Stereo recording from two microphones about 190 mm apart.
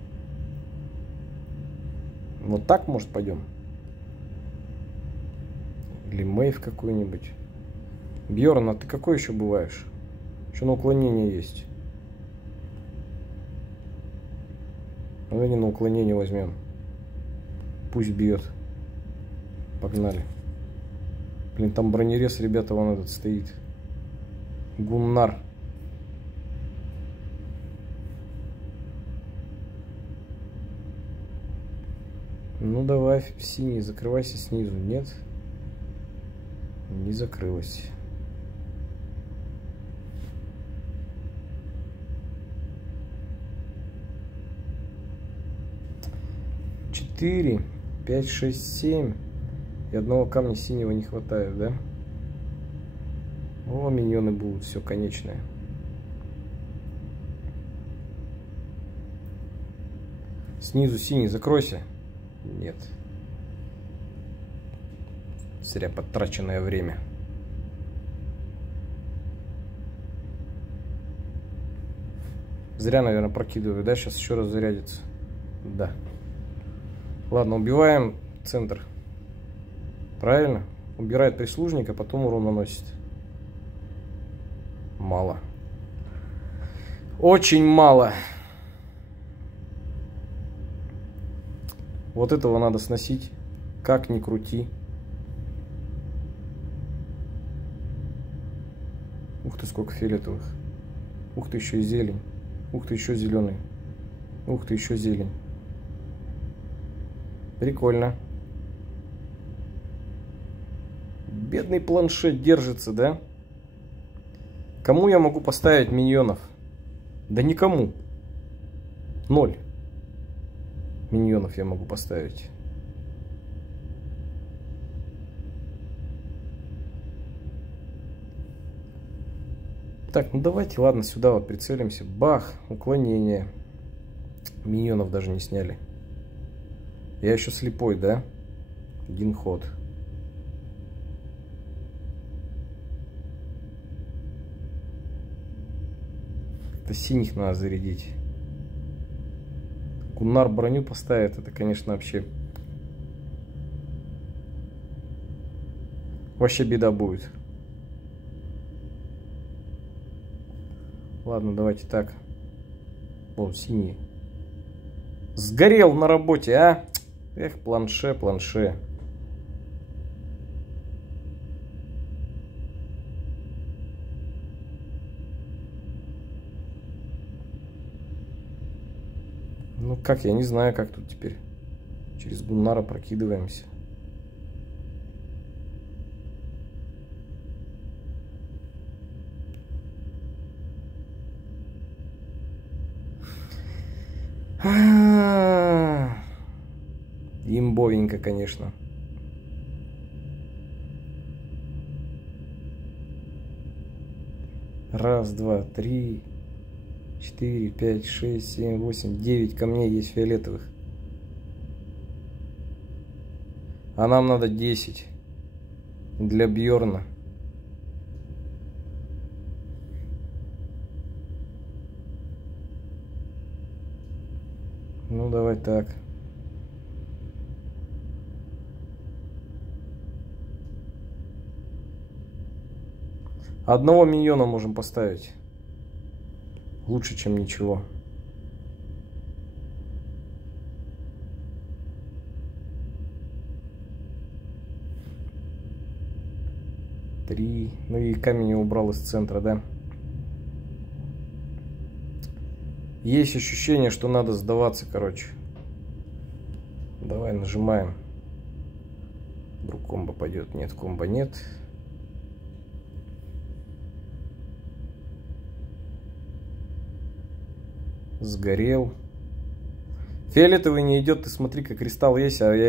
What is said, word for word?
Вот так, может, пойдем? Или Мэйв какой-нибудь. Бьорн, а ты какой еще бываешь? Еще на уклонение есть. Давай не на уклонение возьмем. Пусть бьет. Погнали. Блин, там бронерез, ребята, вон этот стоит. Гуннар. Ну давай, синий, закрывайся снизу. Нет? Не закрылась. четыре, пять, шесть, семь. И одного камня синего не хватает, да? О, миньоны будут, все, конечное. Снизу синий, закройся. Нет. Зря потраченное время. Зря, наверное, прокидываю, да? Сейчас еще раз зарядится. Да. Ладно, убиваем центр. Правильно? Убирает прислужника, потом урон наносит. Мало. Очень мало. Вот этого надо сносить. Как ни крути. Ух ты, сколько фиолетовых. Ух ты, еще и зелень. Ух ты, еще зеленый. Ух ты, еще зелень. Прикольно. Бедный планшет держится, да? Кому я могу поставить миньонов? Да никому. Ноль. Миньонов я могу поставить. Так, ну давайте, ладно, сюда вот прицелимся. Бах, уклонение. Миньонов даже не сняли. Я еще слепой, да? Один ход. Это синих надо зарядить. Гуннар броню поставит. Это, конечно, вообще... Вообще беда будет. Ладно, давайте так. Вон, синий. Сгорел на работе, а? Эх, планше, планше. Ну как, я не знаю, как тут теперь. Через Гуннара прокидываемся. Имбовенько, конечно. Раз, два, три, четыре, пять, шесть, семь, восемь, девять камней есть фиолетовых. А нам надо десять для Бьорна. Ну, давай так. Одного миньона можем поставить. Лучше, чем ничего. Три. Ну и камень я убрал из центра, да? Есть ощущение, что надо сдаваться, короче. Давай нажимаем. Вдруг комбо пойдет. Нет, комбо нет. Сгорел. Фиолетовый не идет. Ты смотри, как кристалл есть, а я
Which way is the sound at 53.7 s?
15° right (ahead or behind).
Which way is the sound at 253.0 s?
15° right (ahead or behind).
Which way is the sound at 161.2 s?
15° right (ahead or behind).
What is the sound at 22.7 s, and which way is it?
Speech, 15° right (ahead or behind).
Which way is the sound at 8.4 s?
10° right (ahead or behind).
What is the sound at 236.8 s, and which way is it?
Speech, 15° right (ahead or behind).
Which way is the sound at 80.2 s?
15° right (ahead or behind).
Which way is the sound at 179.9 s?
15° right (ahead or behind).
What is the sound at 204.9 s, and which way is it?
Speech, 15° right (ahead or behind).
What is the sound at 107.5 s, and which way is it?
Speech, 15° right (ahead or behind).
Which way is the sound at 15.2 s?
15° right (ahead or behind).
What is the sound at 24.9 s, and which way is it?
Speech, 10° right (ahead or behind).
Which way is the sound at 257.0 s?
15° right (ahead or behind).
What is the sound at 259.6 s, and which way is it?
Speech, 15° right (ahead or behind).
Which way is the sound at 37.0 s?
15° right (ahead or behind).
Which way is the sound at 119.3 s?
15° right (ahead or behind).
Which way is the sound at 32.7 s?
15° right (ahead or behind).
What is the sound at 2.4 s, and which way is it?
Speech, 15° right (ahead or behind).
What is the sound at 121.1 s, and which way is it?
Speech, 15° right (ahead or behind).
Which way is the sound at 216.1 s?
15° right (ahead or behind).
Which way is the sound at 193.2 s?
10° right (ahead or behind).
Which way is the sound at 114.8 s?
15° right (ahead or behind).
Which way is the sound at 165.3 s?
15° right (ahead or behind).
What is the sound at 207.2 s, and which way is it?
Speech, 15° right (ahead or behind).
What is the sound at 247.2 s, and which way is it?
Speech, 15° right (ahead or behind).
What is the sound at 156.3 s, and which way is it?
Speech, 15° right (ahead or behind).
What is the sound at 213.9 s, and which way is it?
Speech, 15° right (ahead or behind).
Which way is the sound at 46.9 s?
15° right (ahead or behind).